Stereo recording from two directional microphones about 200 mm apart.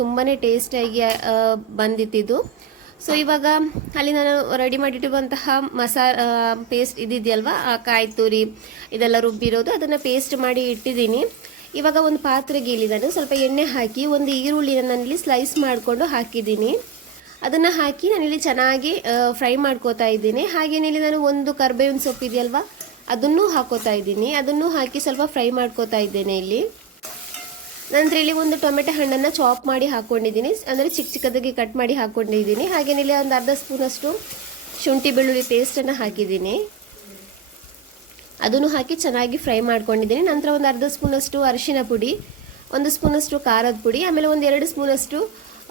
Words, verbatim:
ತುಂಬಾ ಟೇಸ್ಟಿಯಾಗಿ ಬಂದಿತ್ತಿದ್ದು. ಸೊ ಇವಾಗ ಅಲ್ಲಿ ನಾನು ರೆಡಿ ಮಾಡಿಟ್ಟಿರುವಂತಹ ಮಸಾಲ ಪೇಸ್ಟ್ ಇದಿದೆಯಲ್ವಾ, ಆ ಕಾಯಿ ತುರಿ ಇದೆಲ್ಲ ರುಬ್ಬಿರೋದು, ಅದನ್ನು ಪೇಸ್ಟ್ ಮಾಡಿ ಇಟ್ಟಿದ್ದೀನಿ. ಇವಾಗ ಒಂದು ಪಾತ್ರೆಗೆ ಇಲ್ಲಿ ನಾನು ಸ್ವಲ್ಪ ಎಣ್ಣೆ ಹಾಕಿ ಒಂದು ಈರುಳ್ಳಿನ ನಾನಿಲ್ಲಿ ಸ್ಲೈಸ್ ಮಾಡಿಕೊಂಡು ಹಾಕಿದ್ದೀನಿ. ಅದನ್ನು ಹಾಕಿ ನಾನಿಲ್ಲಿ ಚೆನ್ನಾಗಿ ಫ್ರೈ ಮಾಡ್ಕೋತಾ ಇದ್ದೀನಿ. ಹಾಗೆಯೇ ಇಲ್ಲಿ ನಾನು ಒಂದು ಕರ್ಬೇವಿನ ಸೊಪ್ಪು ಇದೆಯಲ್ವಾ, ಅದನ್ನು ಹಾಕೋತಾ ಇದ್ದೀನಿ. ಅದನ್ನು ಹಾಕಿ ಸ್ವಲ್ಪ ಫ್ರೈ ಮಾಡ್ಕೋತಾ ಇದ್ದೇನೆ ಇಲ್ಲಿ. ನಂತರ ಇಲ್ಲಿ ಒಂದು ಟೊಮೆಟೊ ಹಣ್ಣನ್ನು ಚಾಪ್ ಮಾಡಿ ಹಾಕ್ಕೊಂಡಿದ್ದೀನಿ, ಅಂದರೆ ಚಿಕ್ಕ ಚಿಕ್ಕದಾಗಿ ಕಟ್ ಮಾಡಿ ಹಾಕ್ಕೊಂಡಿದ್ದೀನಿ. ಹಾಗೆಯೇ ಇಲ್ಲಿ ಒಂದು ಅರ್ಧ ಸ್ಪೂನಷ್ಟು ಶುಂಠಿ ಬೆಳ್ಳುಳ್ಳಿ ಪೇಸ್ಟನ್ನು ಹಾಕಿದ್ದೀನಿ. ಅದನ್ನು ಹಾಕಿ ಚೆನ್ನಾಗಿ ಫ್ರೈ ಮಾಡ್ಕೊಂಡಿದ್ದೀನಿ. ನಂತರ ಒಂದು ಅರ್ಧ ಸ್ಪೂನಷ್ಟು ಅರಿಶಿನ ಪುಡಿ, ಒಂದು ಸ್ಪೂನಷ್ಟು ಖಾರದ ಪುಡಿ, ಆಮೇಲೆ ಒಂದು ಎರಡು ಸ್ಪೂನಷ್ಟು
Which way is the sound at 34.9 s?
45° right (ahead or behind).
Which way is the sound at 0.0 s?
45° right (ahead or behind).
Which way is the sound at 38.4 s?
40° right (ahead or behind).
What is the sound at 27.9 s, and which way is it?
Speech, 45° right (ahead or behind).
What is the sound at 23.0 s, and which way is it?
Speech, 40° right (ahead or behind).